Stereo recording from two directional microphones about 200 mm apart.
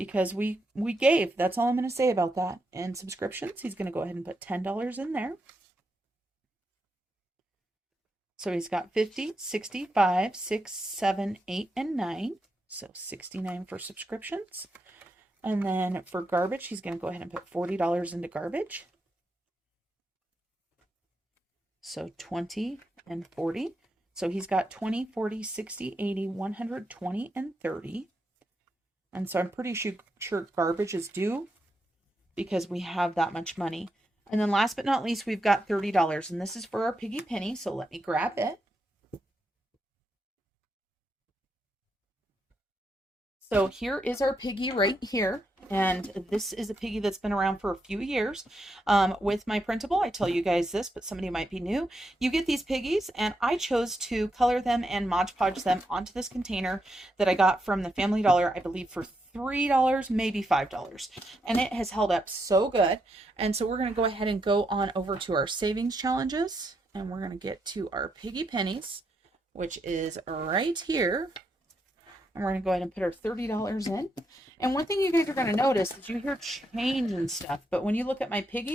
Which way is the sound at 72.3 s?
10° right (ahead or behind).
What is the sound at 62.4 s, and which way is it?
Speech, 20° right (ahead or behind).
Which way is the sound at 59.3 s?
5° right (ahead or behind).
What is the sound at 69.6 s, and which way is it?
Speech, 40° right (ahead or behind).